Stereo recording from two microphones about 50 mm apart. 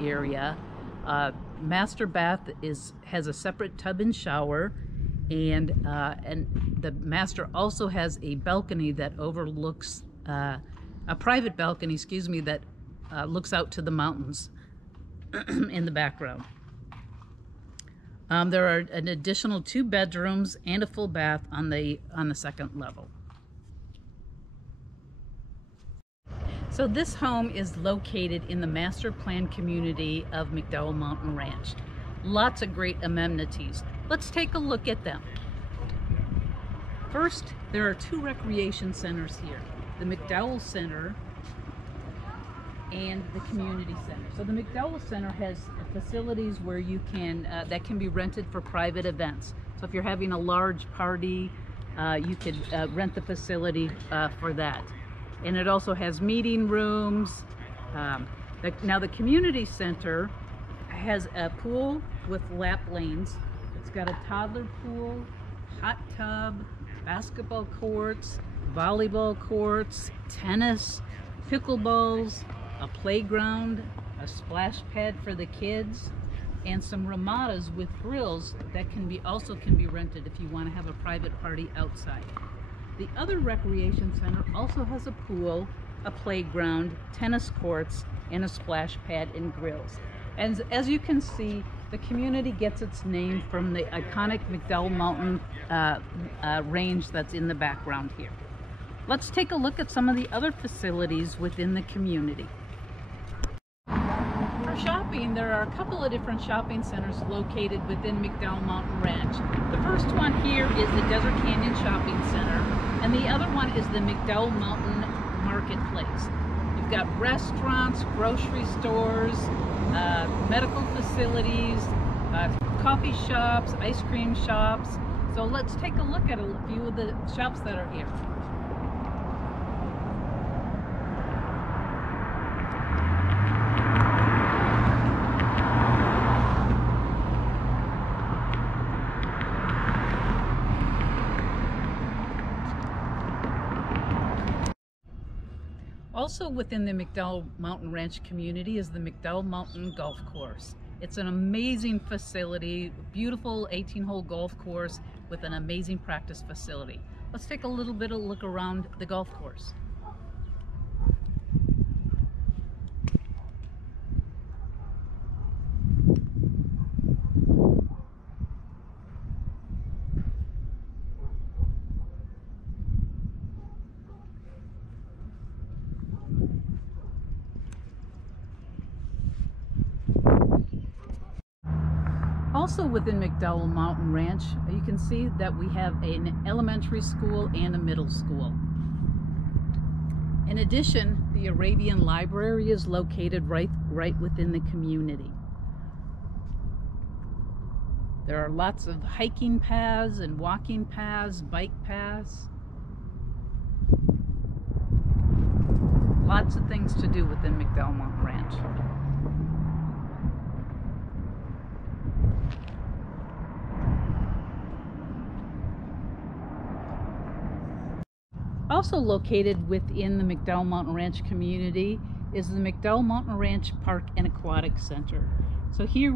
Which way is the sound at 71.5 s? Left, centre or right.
Centre.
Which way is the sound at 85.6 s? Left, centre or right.
Centre.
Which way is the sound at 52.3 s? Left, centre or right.
Centre.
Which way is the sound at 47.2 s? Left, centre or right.
Centre.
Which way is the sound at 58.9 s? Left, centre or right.
Left.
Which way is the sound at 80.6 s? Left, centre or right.
Left.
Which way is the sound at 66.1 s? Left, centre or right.
Left.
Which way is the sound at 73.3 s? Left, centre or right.
Left.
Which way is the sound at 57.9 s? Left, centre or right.
Left.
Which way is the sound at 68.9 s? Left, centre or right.
Right.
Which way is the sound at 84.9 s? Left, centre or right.
Centre.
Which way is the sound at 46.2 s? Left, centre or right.
Right.